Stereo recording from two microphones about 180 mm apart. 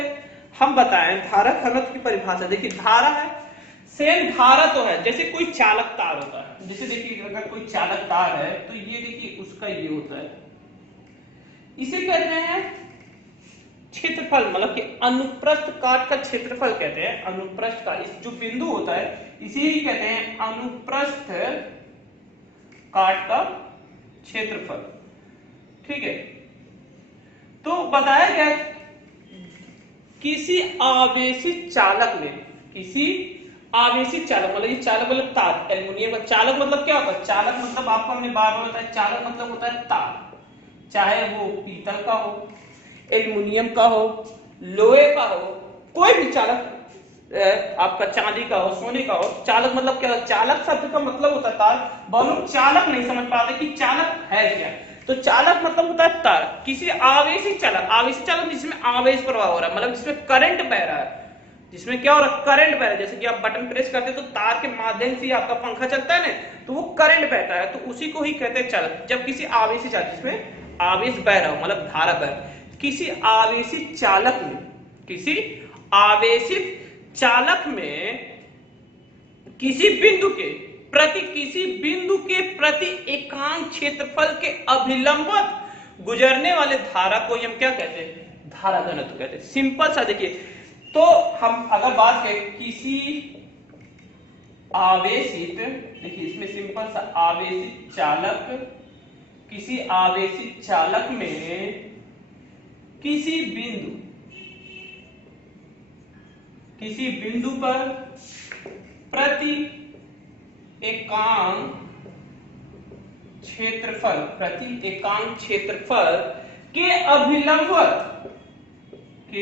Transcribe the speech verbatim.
हम बताएं धारक घनत्व की परिभाषा। देखिए धारा है सेम धारा तो है, जैसे कोई चालक तार होता है, जैसे देखिए अगर कोई चालक तार है तो ये देखिए उसका ये होता है, इसे कहते हैं क्षेत्रफल, मतलब कि अनुप्रस्थ काट का क्षेत्रफल कहते हैं। अनुप्रस्थ का इस जो बिंदु होता है इसे ही कहते हैं अनुप्रस्थ काट का क्षेत्रफल। ठीक है, तो बताया गया किसी आवेशित चालक में, किसी आवेशित चालक मतलब ये चालक मतलब तार, एल्युमिनियम का चालक मतलब क्या होता है, चालक मतलब आपको हमने बार बार बताया चालक मतलब होता है तार, चाहे वो पीतल का हो, एल्युमिनियम का हो, लोहे का हो, कोई भी चालक आपका चांदी का हो, सोने का हो, चालक मतलब क्या, चालक शब्द का मतलब होता है तार। बहुत लोग चालक नहीं समझ पाते कि चालक है क्या, तो चालक मतलब होता है तार। किसी आवेशित चालक, आवेशित चालक जिसमें आवेश प्रवाह हो रहा है, मतलब जिसमें करंट बह रहा है, जिसमें क्या हो रहा है, करंट बह रहा है। जैसे कि आप बटन प्रेस करते हैं तो तार के माध्यम से आपका पंखा चलता है ना, तो वो करंट बहता है, तो उसी को ही कहते हैं चालक। जब किसी आवेशित चालक जिसमें आवेश बह रहा हो, मतलब धारा बह, किसी आवेशित चालक में, किसी आवेशित चालक में किसी बिंदु के प्रति किसी बिंदु के प्रति एकांक क्षेत्रफल के अभिलंबत गुजरने वाले धारा को हम क्या कहते हैं, धारा घनत्व कहते हैं। सिंपल सा देखिए, तो हम अगर बात करें किसी आवेशित, देखिए इसमें सिंपल सा आवेशित चालक, किसी आवेशित चालक में किसी बिंदु किसी बिंदु पर प्रति एकांक क्षेत्रफल प्रति एकांक क्षेत्रफल के अभिलंबवत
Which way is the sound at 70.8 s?
5° right (ahead or behind).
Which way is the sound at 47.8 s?
10° right (ahead or behind).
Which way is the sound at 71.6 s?
5° left (ahead or behind).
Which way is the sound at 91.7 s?
20° right (ahead or behind).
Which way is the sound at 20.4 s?
15° right (ahead or behind).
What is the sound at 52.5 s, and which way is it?
Speech, 15° right (ahead or behind).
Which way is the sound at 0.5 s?
10° left (ahead or behind).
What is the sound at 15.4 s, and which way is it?
A man's voice, 20° right (ahead or behind).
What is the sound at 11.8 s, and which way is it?
A man's voice, 25° right (ahead or behind).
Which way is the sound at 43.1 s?
25° right (ahead or behind).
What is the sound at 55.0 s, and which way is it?
Speech, 20° right (ahead or behind).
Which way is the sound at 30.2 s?
40° right (ahead or behind).